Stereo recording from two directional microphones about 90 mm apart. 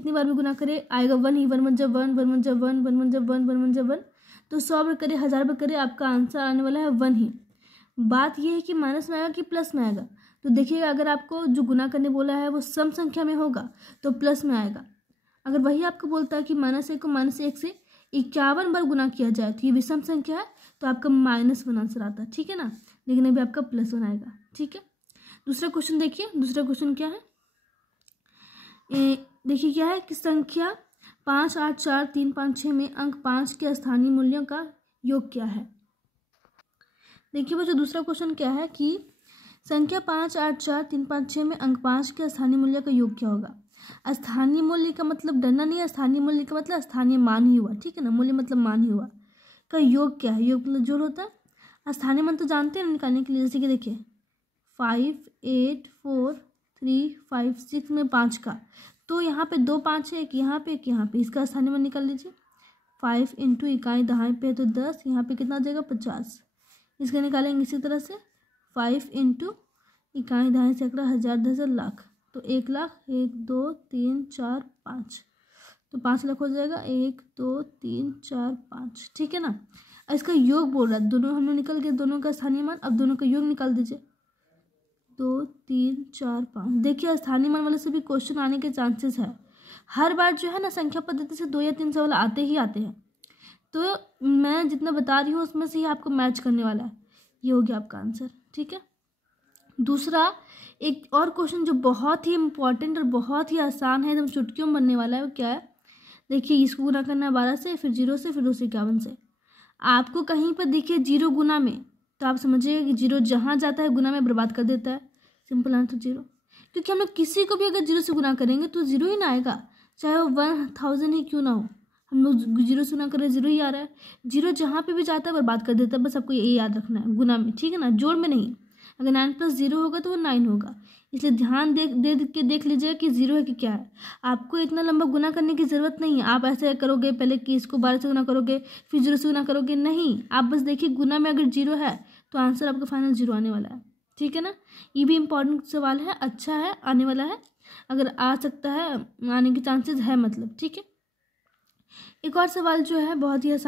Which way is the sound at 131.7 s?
25° right (ahead or behind).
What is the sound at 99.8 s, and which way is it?
A woman's voice, 30° right (ahead or behind).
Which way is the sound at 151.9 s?
30° right (ahead or behind).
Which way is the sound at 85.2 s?
30° right (ahead or behind).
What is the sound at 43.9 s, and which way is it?
A woman's voice, 45° right (ahead or behind).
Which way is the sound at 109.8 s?
25° right (ahead or behind).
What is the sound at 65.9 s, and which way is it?
A woman's voice, 35° right (ahead or behind).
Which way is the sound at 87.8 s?
35° right (ahead or behind).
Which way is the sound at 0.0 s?
25° right (ahead or behind).